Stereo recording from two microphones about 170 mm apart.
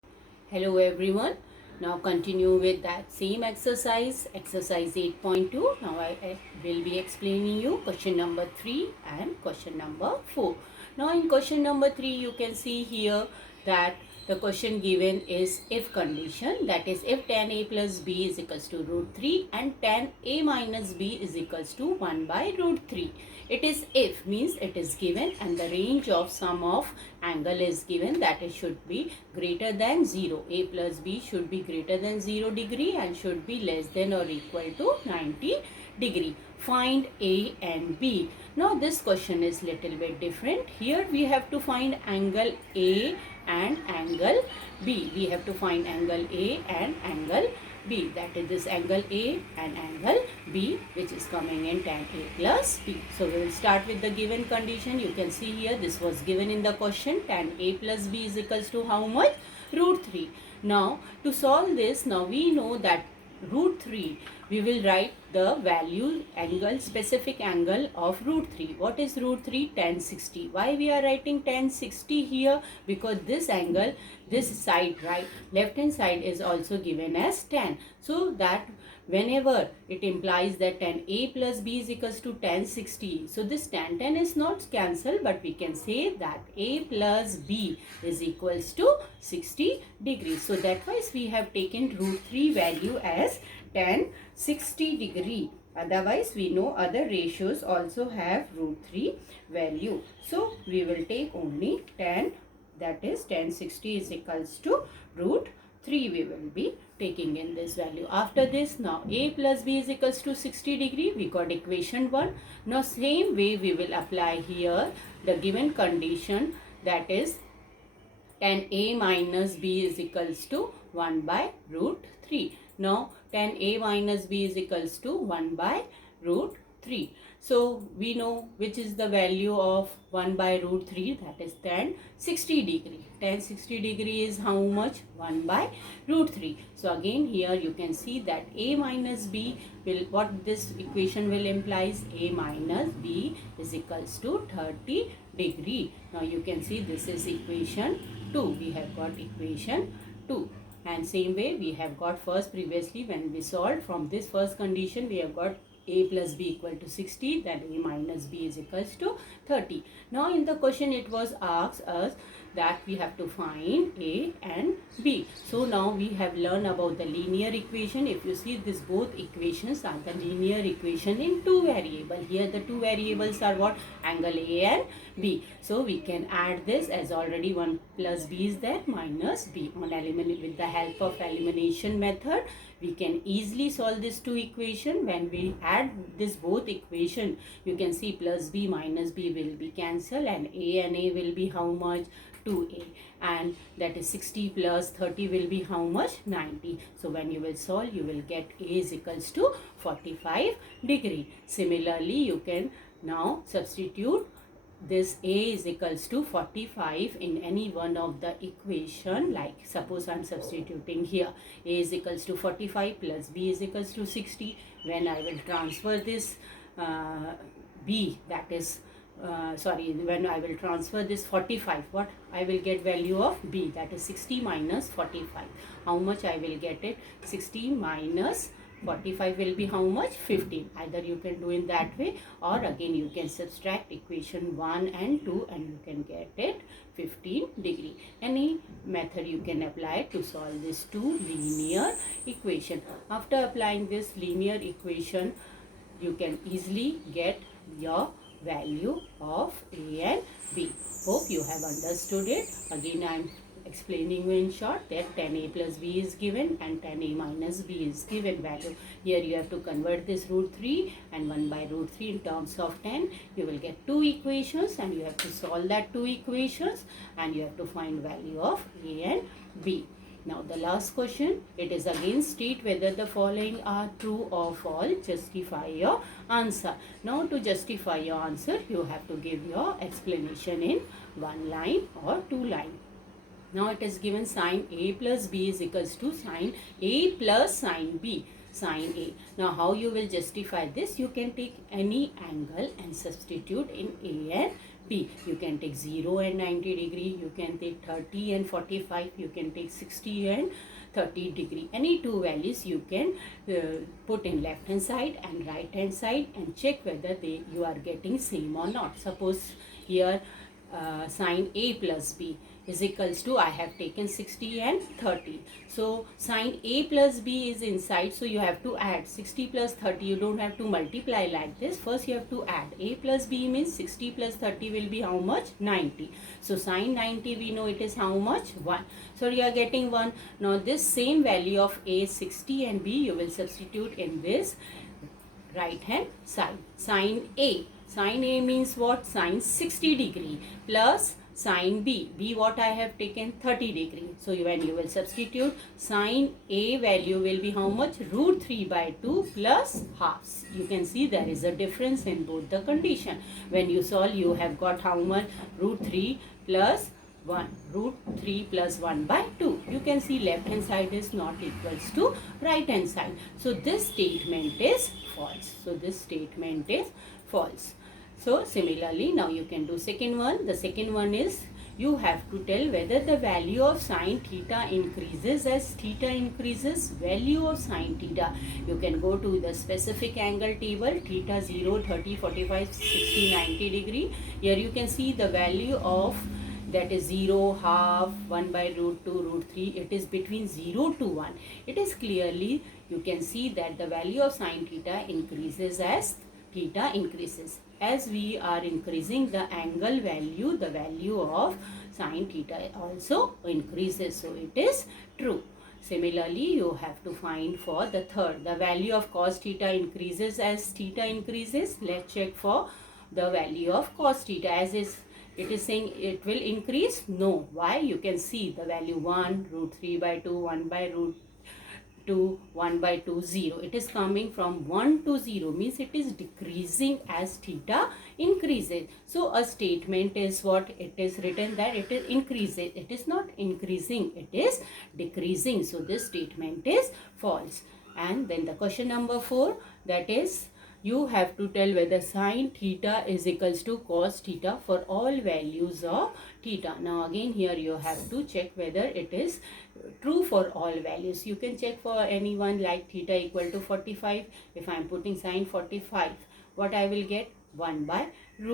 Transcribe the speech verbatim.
Hello everyone. Now continue with that same exercise, exercise eight point two. Now I, I will be explaining you question number three and question number four. Now in question number three you can see here that the question given is if condition, that is if tan a plus b is equals to root three and tan a minus b is equals to one by root three. It is if means it is given and the range of sum of angle is given, that it should be greater than zero. A plus b should be greater than zero degree and should be less than or equal to ninety degree. Find a and b. Now this question is little bit different. Here we have to find angle A and angle B. We have to find angle A and angle B. That is this angle A and angle B, which is coming in tan A plus B. So we will start with the given condition. You can see here this was given in the question. Tan A plus B is equals to how much? Root three. Now to solve this, now we know that root three, we will write the value angle, specific angle of root three. What is root three? tan sixty. Why we are writing tan sixty here? Because this angle, this side, right, left hand side is also given as tan. So that whenever it implies that tan A plus B is equals to tan sixty. So this tan tan is not cancelled, but we can say that A plus B is equals to sixty degrees. So that why we have taken root three value as tan sixty degree. Otherwise we know other ratios also have root three value. So we will take only tan, that is tan sixty is equals to root three we will be taking in this value. After this, now A plus B is equals to sixty degree. We got equation one. Now same way we will apply here the given condition, that is tan A minus B is equals to one by root three. Now tan A minus B is equals to one by root three. So we know which is the value of one by root three, that is tan sixty degree. tan sixty degree is how much? one by root three. So again here you can see that A minus B will, what this equation will implies, A minus B is equals to thirty degree. Now you can see this is equation two. We have got equation two. And same way we have got first previously when we solved from this first condition, we have got A plus B equal to sixty, then A minus B is equals to thirty. Now in the question it was asked us that we have to find A and B. So now we have learned about the linear equation. If you see, this both equations are the linear equation in two variables. Here the two variables are what? Angle A and B. So we can add this as already one plus B is there, minus B. On eliminate with the help of elimination method, we can easily solve this two equation. When we add this both equation, you can see plus B minus B will be cancelled and A and A will be how much? two A, and that is sixty plus thirty will be how much? ninety. So when you will solve, you will get A is equals to forty-five degree. Similarly, you can now substitute this A is equals to forty-five in any one of the equation. Like suppose I am substituting here A is equals to forty-five plus B is equals to sixty. When I will transfer this uh, B, that is Uh, sorry, when I will transfer this forty-five, what I will get value of B, that is sixty minus forty-five. How much I will get it? sixty minus forty-five will be how much? fifteen. Either you can do in that way, or again you can subtract equation one and two and you can get it fifteen degree. Any method you can apply to solve this two linear equation. After applying this linear equation, you can easily get your value of A and B. Hope you have understood it. Again, I am explaining you in short that ten A plus B is given and ten A minus B is given value. Here you have to convert this root three and one by root three in terms of ten. You will get two equations and you have to solve that two equations and you have to find value of A and B. Now the last question, it is again state whether the following are true or false. Justify your answer. Now to justify your answer, you have to give your explanation in one line or two lines. Now it is given sine A plus B is equals to sine A plus sine B. Sine A. Now how you will justify this? You can take any angle and substitute in A and B. You can take zero and ninety degree. You can take thirty and forty-five. You can take sixty and thirty degree. Any two values you can uh, put in left hand side and right hand side and check whether they you are getting same or not. Suppose here uh, sine A plus B is equals to, I have taken sixty and thirty. So sine A plus B is inside, so you have to add sixty plus thirty. You don't have to multiply like this. First you have to add. A plus B means sixty plus thirty will be how much? ninety. So sine ninety we know it is how much? one. So you are getting one. Now this same value of A, sixty and B you will substitute in this right hand side. Sine A. Sine A means what? Sine sixty degree plus sine B. B what I have taken? thirty degree. So when you will substitute, sine A value will be how much? Root three by two plus halves. You can see there is a difference in both the condition. When you solve, you have got how much? Root three plus one. Root three plus one by two. You can see left hand side is not equals to right hand side. So this statement is false. So this statement is false. So similarly, now you can do second one. The second one is you have to tell whether the value of sine theta increases as theta increases. Value of sine theta. You can go to the specific angle table. Theta zero, thirty, forty-five, sixty, ninety degree. Here you can see the value of that is zero, half, one by root two, root three. It is between zero to one. It is clearly, you can see that the value of sine theta increases as theta increases. As we are increasing the angle value, the value of sine theta also increases. So it is true. Similarly, you have to find for the third. The value of cos theta increases as theta increases. Let's check for the value of cos theta. As is, it is saying it will increase. No. Why? You can see the value one, root three by two, one by root two, one by two, zero. It is coming from one to zero, means it is decreasing as theta increases. So a statement is what? It is written that it is increasing. It is not increasing, it is decreasing. So this statement is false. And then the question number four, that is you have to tell whether sine theta is equals to cos theta for all values of theta. Now again here you have to check whether it is true for all values. You can check for anyone like theta equal to forty-five. If I am putting sine forty-five, what I will get? one by root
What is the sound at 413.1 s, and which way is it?
A woman's voice, 40° left (ahead or behind).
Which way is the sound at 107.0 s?
35° left (ahead or behind).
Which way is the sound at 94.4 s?
45° left (ahead or behind).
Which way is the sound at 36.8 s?
40° left (ahead or behind).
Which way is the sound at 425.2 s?
40° left (ahead or behind).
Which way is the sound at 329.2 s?
40° left (ahead or behind).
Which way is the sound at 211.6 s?
40° left (ahead or behind).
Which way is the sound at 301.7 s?
40° left (ahead or behind).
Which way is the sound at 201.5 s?
40° left (ahead or behind).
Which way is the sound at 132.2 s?
40° left (ahead or behind).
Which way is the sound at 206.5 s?
40° left (ahead or behind).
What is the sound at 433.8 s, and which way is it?
A woman's voice, 40° left (ahead or behind).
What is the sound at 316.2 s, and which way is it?
A woman's voice, 40° left (ahead or behind).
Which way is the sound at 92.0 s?
65° left (ahead or behind).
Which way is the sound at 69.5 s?
40° left (ahead or behind).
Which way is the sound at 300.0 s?
40° left (ahead or behind).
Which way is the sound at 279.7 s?
40° left (ahead or behind).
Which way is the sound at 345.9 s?
40° left (ahead or behind).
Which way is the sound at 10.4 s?
40° left (ahead or behind).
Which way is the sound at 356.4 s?
40° left (ahead or behind).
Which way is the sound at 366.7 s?
40° left (ahead or behind).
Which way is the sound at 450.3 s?
40° left (ahead or behind).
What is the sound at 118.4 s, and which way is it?
Speech, 40° left (ahead or behind).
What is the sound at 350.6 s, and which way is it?
A woman's voice, 40° left (ahead or behind).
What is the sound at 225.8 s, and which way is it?
A woman's voice, 40° left (ahead or behind).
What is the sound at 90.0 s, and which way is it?
A woman's voice, 40° left (ahead or behind).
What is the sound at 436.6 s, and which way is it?
A woman's voice, 40° left (ahead or behind).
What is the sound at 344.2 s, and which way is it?
A woman's voice, 40° left (ahead or behind).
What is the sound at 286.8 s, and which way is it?
Speech, 40° left (ahead or behind).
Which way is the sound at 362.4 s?
40° left (ahead or behind).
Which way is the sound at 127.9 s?
40° left (ahead or behind).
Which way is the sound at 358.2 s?
40° left (ahead or behind).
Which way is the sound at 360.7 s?
40° left (ahead or behind).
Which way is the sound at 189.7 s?
40° left (ahead or behind).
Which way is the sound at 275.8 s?
40° left (ahead or behind).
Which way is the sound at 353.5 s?
40° left (ahead or behind).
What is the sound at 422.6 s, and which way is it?
A woman's voice, 40° left (ahead or behind).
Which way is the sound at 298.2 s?
40° left (ahead or behind).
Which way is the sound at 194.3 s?
40° left (ahead or behind).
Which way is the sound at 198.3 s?
40° left (ahead or behind).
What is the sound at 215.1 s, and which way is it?
Speech, 55° left (ahead or behind).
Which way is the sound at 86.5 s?
40° left (ahead or behind).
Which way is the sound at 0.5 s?
40° left (ahead or behind).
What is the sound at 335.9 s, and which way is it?
A woman's voice, 40° left (ahead or behind).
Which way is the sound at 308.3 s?
40° left (ahead or behind).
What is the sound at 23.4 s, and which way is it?
A woman's voice, 40° left (ahead or behind).